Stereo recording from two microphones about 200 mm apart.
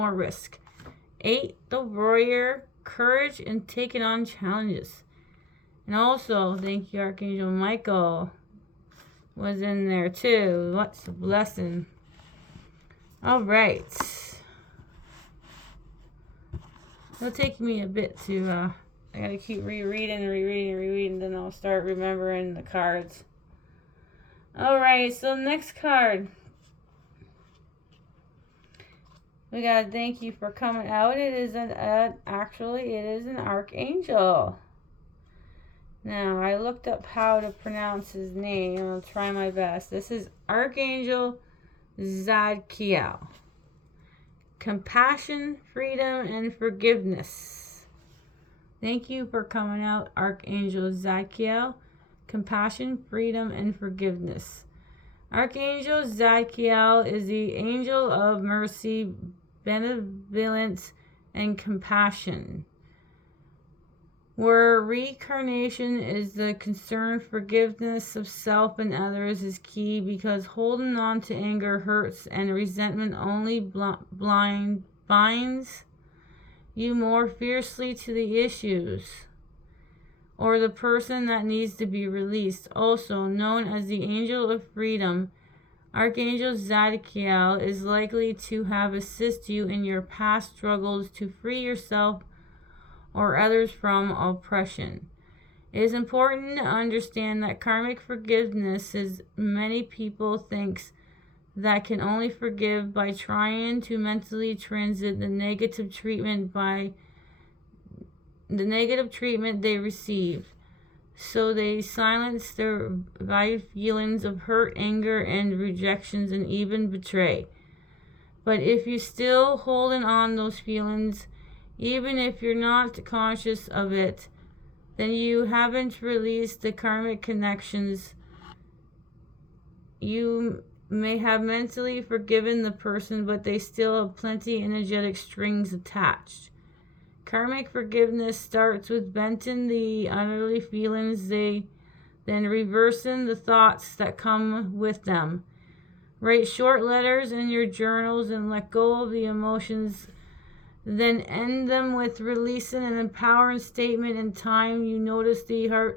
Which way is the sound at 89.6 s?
65° right (ahead or behind).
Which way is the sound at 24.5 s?
45° right (ahead or behind).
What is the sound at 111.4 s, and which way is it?
Speech, 60° right (ahead or behind).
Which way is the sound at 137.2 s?
60° right (ahead or behind).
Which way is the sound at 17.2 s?
60° right (ahead or behind).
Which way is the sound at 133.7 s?
55° right (ahead or behind).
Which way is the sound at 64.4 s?
60° right (ahead or behind).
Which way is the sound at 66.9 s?
60° right (ahead or behind).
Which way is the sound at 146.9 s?
65° right (ahead or behind).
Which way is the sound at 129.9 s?
60° right (ahead or behind).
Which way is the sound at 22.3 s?
40° right (ahead or behind).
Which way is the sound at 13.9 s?
55° right (ahead or behind).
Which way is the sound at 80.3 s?
60° right (ahead or behind).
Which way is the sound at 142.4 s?
65° right (ahead or behind).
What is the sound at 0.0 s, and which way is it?
Speech, 55° right (ahead or behind).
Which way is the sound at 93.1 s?
65° right (ahead or behind).